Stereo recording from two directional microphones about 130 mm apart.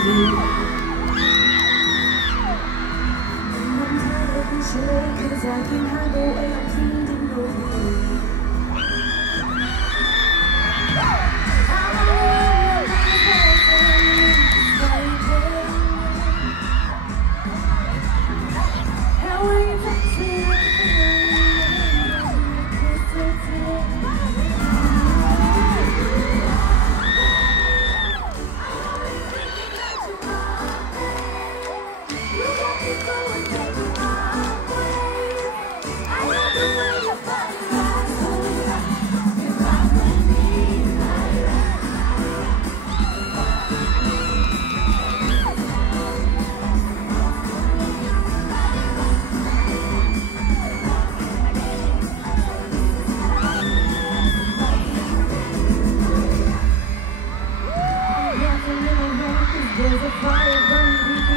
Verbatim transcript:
There's a fire burning.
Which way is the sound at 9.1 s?
50° left (ahead or behind).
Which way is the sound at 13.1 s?
45° left (ahead or behind).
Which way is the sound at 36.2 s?
50° left (ahead or behind).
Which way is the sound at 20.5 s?
50° left (ahead or behind).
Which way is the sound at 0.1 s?
50° left (ahead or behind).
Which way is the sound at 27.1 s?
50° left (ahead or behind).